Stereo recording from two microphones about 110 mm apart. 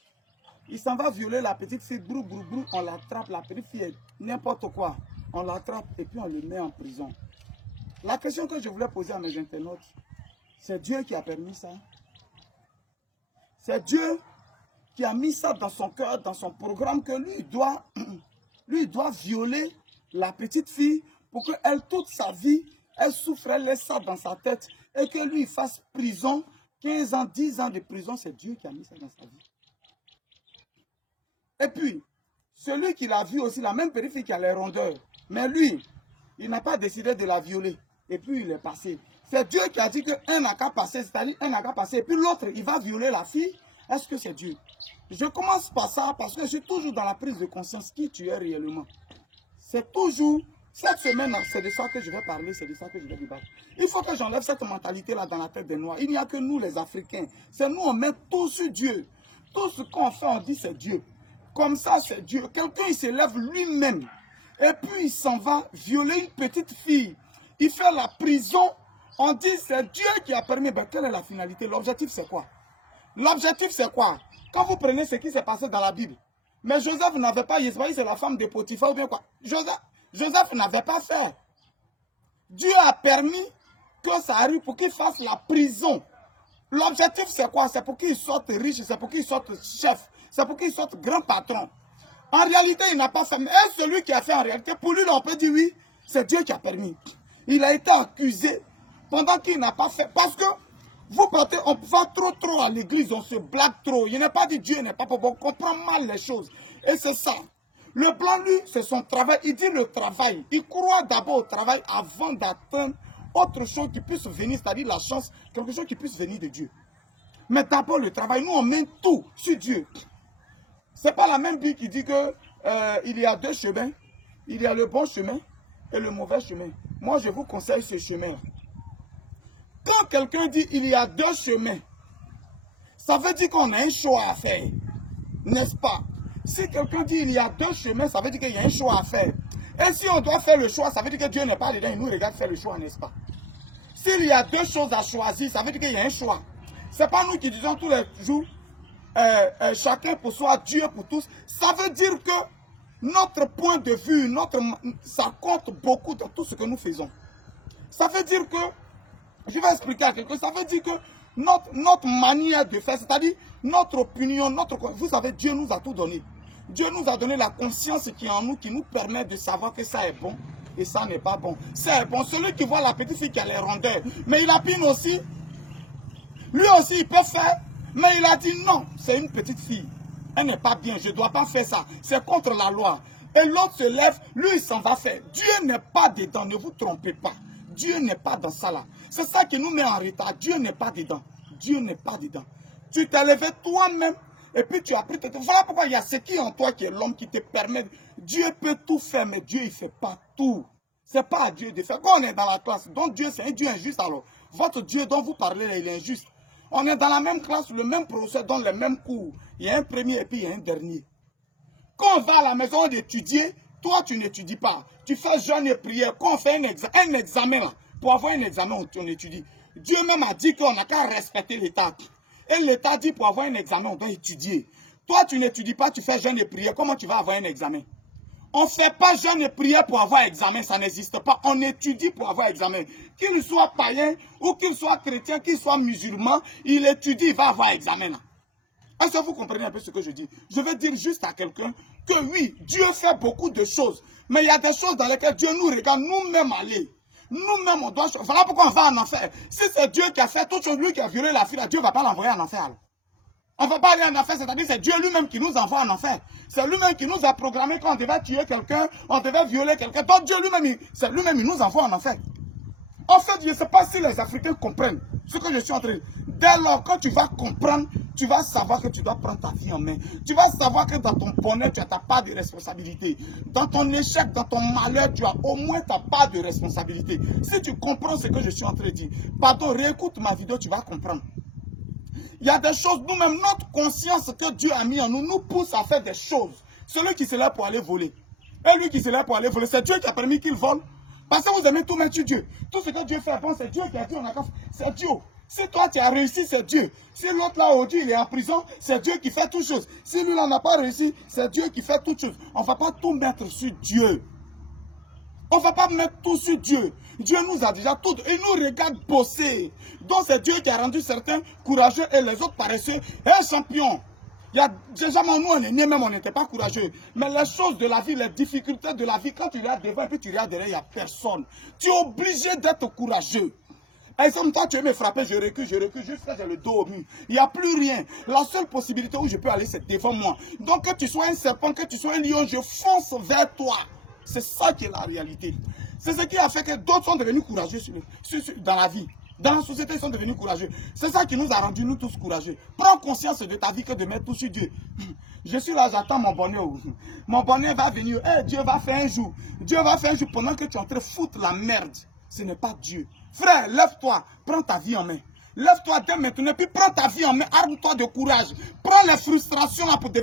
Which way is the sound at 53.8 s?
45° right (ahead or behind).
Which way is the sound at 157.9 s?
40° right (ahead or behind).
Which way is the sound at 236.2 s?
40° right (ahead or behind).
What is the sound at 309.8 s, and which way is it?
Music, 50° right (ahead or behind).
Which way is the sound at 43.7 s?
45° right (ahead or behind).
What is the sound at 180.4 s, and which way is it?
Music, 45° right (ahead or behind).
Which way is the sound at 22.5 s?
40° right (ahead or behind).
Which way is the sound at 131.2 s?
40° right (ahead or behind).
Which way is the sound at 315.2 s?
50° right (ahead or behind).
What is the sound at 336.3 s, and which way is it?
Speech, 45° right (ahead or behind).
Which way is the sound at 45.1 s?
45° right (ahead or behind).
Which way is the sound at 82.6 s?
45° right (ahead or behind).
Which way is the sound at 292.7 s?
50° right (ahead or behind).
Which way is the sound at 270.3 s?
40° right (ahead or behind).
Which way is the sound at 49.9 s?
45° right (ahead or behind).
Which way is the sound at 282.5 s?
45° right (ahead or behind).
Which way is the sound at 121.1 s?
40° right (ahead or behind).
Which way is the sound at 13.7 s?
30° right (ahead or behind).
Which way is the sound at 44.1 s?
45° right (ahead or behind).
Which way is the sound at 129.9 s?
45° right (ahead or behind).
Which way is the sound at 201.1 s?
50° right (ahead or behind).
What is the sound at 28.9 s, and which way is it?
Speech, 20° right (ahead or behind).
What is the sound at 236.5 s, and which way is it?
Speech, 60° right (ahead or behind).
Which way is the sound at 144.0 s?
45° right (ahead or behind).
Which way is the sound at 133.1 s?
45° right (ahead or behind).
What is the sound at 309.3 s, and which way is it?
A man's voice, 40° right (ahead or behind).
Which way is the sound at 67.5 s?
50° right (ahead or behind).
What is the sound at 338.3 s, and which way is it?
A man's voice, 55° right (ahead or behind).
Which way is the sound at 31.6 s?
40° right (ahead or behind).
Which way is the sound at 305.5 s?
50° right (ahead or behind).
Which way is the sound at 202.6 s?
45° right (ahead or behind).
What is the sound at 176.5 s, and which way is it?
Speech, 50° right (ahead or behind).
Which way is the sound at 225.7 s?
55° right (ahead or behind).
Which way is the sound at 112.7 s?
45° right (ahead or behind).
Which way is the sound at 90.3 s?
40° right (ahead or behind).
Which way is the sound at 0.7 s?
35° right (ahead or behind).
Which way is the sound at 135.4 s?
40° right (ahead or behind).